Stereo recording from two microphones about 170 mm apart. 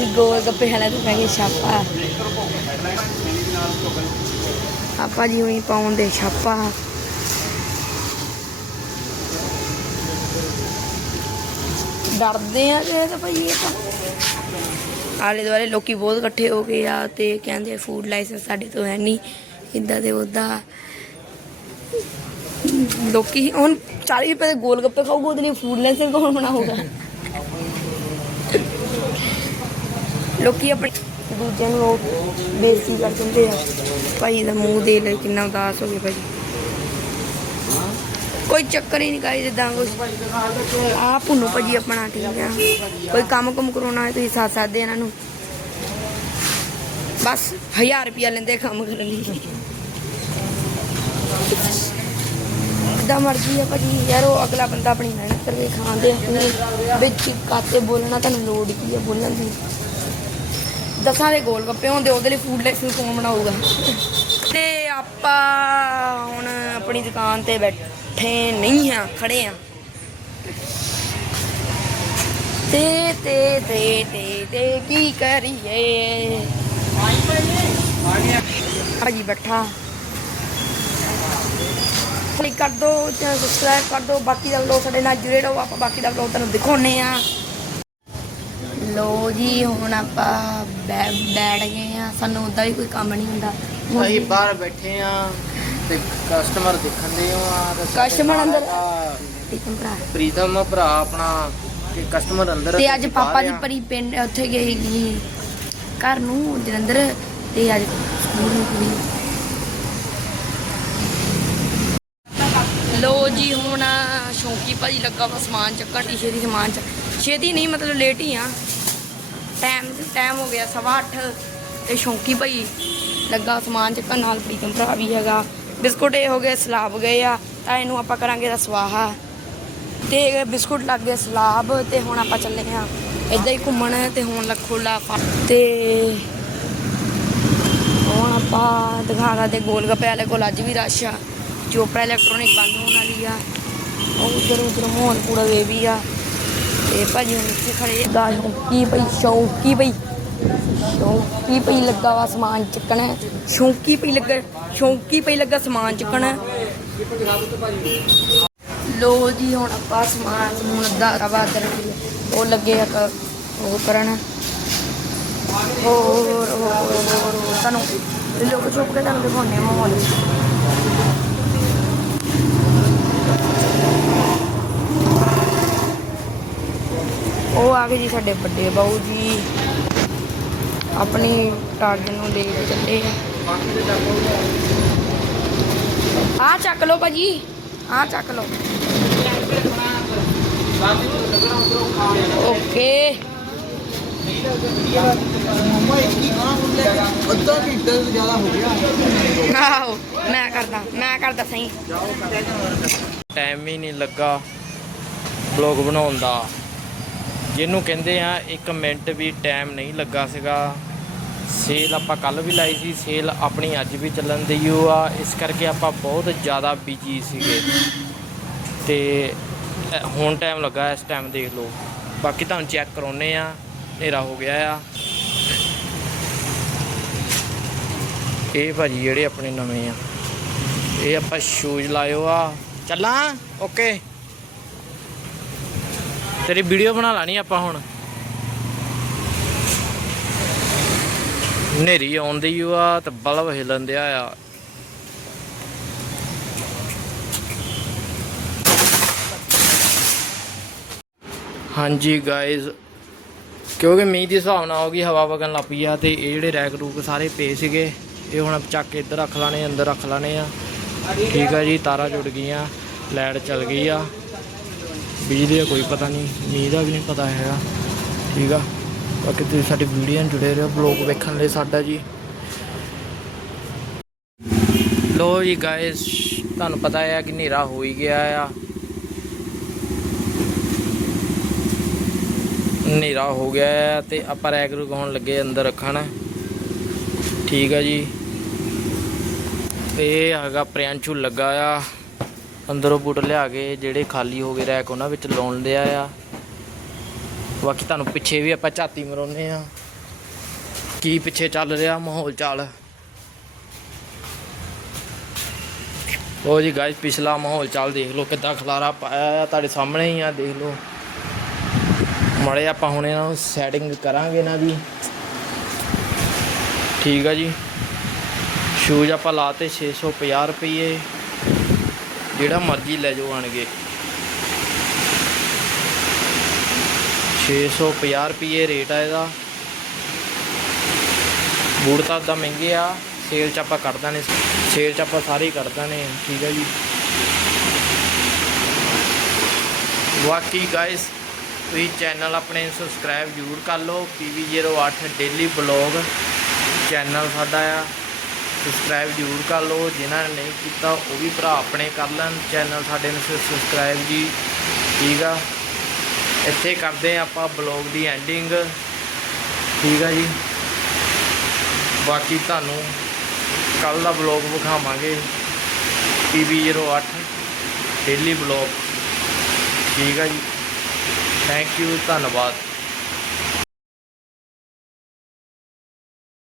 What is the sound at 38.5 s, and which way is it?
A woman's voice, 5° left (ahead or behind).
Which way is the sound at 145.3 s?
20° left (ahead or behind).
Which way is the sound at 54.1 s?
10° left (ahead or behind).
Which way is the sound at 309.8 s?
5° right (ahead or behind).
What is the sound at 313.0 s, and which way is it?
Speech, 25° right (ahead or behind).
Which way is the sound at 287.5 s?
5° left (ahead or behind).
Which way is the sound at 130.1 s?
10° left (ahead or behind).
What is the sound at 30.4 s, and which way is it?
A woman's voice, 10° left (ahead or behind).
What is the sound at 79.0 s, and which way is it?
Speech, 15° left (ahead or behind).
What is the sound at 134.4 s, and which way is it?
A woman's voice, 5° left (ahead or behind).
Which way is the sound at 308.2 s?
45° left (ahead or behind).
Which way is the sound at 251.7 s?
10° left (ahead or behind).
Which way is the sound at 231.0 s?
15° left (ahead or behind).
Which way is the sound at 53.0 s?
15° left (ahead or behind).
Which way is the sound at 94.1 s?
20° left (ahead or behind).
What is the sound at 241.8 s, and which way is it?
Speech, 15° left (ahead or behind).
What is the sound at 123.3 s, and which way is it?
Speech, 25° left (ahead or behind).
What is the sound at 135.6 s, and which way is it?
Speech, 35° left (ahead or behind).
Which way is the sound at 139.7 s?
Centre (ahead or behind).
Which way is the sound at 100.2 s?
Centre (ahead or behind).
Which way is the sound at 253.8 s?
15° left (ahead or behind).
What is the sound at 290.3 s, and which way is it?
Speech, 25° left (ahead or behind).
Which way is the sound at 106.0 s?
5° left (ahead or behind).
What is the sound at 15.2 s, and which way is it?
A woman's voice, 5° right (ahead or behind).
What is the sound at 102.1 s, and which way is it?
A woman's voice, 10° left (ahead or behind).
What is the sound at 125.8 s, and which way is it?
Speech, 10° left (ahead or behind).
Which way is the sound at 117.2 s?
10° left (ahead or behind).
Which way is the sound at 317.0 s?
5° left (ahead or behind).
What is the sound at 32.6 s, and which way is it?
A woman's voice, 15° left (ahead or behind).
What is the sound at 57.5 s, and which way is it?
Speech, 25° left (ahead or behind).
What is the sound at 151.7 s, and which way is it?
A woman's voice, 25° left (ahead or behind).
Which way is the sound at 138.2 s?
30° left (ahead or behind).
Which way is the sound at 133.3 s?
35° left (ahead or behind).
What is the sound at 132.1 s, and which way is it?
Speech, 20° left (ahead or behind).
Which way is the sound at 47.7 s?
30° left (ahead or behind).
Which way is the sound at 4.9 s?
20° left (ahead or behind).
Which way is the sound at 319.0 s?
5° right (ahead or behind).